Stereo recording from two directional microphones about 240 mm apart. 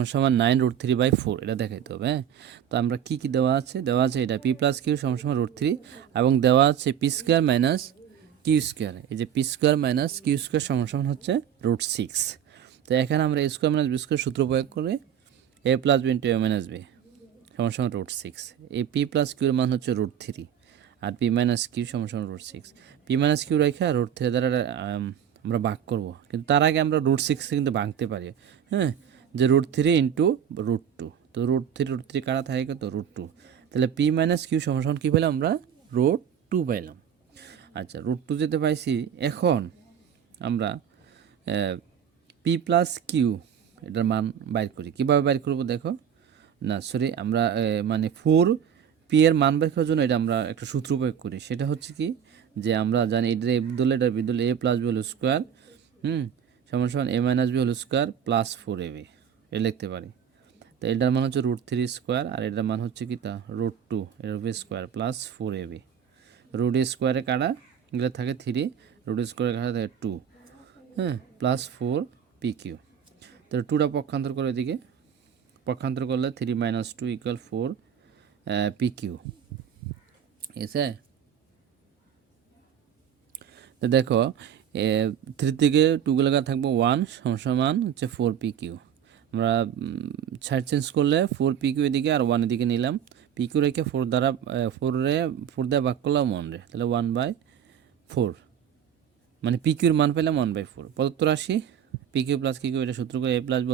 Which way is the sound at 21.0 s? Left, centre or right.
Right.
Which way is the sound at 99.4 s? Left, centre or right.
Right.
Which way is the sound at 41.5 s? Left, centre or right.
Right.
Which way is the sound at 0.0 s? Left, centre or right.
Right.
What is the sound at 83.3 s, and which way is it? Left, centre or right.
Speech, right.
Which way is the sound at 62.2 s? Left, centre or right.
Right.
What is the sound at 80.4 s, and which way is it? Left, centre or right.
Speech, right.